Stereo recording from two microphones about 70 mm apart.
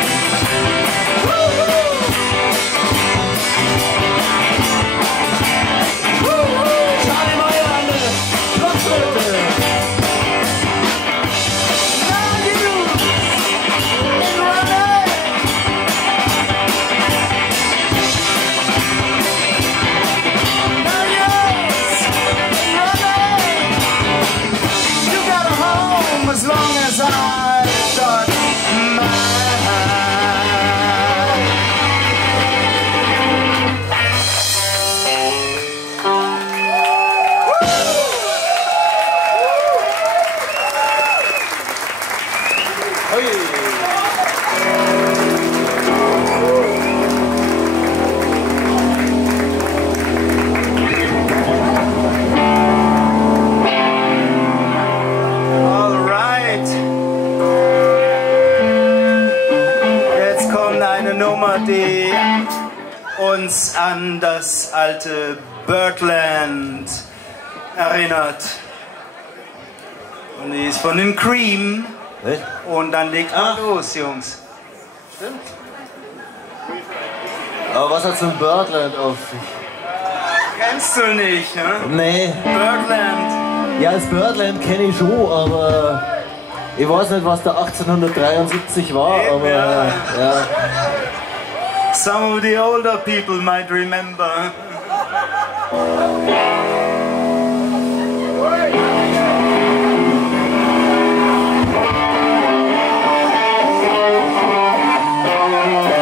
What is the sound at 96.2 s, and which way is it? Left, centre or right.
Music, left.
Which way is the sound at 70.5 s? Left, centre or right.
Left.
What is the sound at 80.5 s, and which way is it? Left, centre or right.
Speech, left.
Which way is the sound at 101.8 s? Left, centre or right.
Left.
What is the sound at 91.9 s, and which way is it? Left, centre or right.
A man's voice, left.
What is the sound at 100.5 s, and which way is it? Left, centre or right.
Vehicle, left.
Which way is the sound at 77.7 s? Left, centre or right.
Left.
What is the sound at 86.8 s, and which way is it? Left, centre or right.
A man's voice, left.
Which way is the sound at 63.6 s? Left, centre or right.
Left.